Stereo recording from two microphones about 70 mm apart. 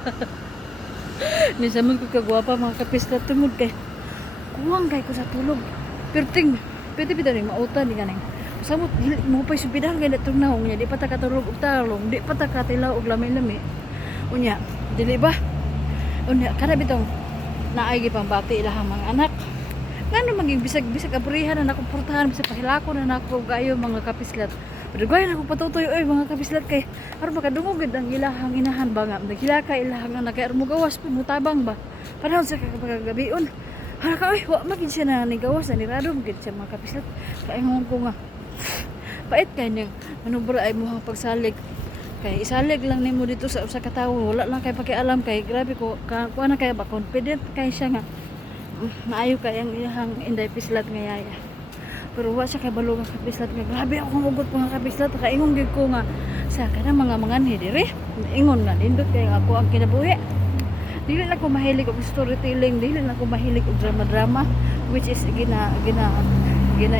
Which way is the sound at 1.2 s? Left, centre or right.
Centre.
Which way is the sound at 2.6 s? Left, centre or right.
Right.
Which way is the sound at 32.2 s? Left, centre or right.
Right.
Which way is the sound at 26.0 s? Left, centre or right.
Centre.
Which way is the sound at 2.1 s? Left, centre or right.
Right.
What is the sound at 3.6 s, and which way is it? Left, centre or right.
Speech, right.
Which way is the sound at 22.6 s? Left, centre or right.
Centre.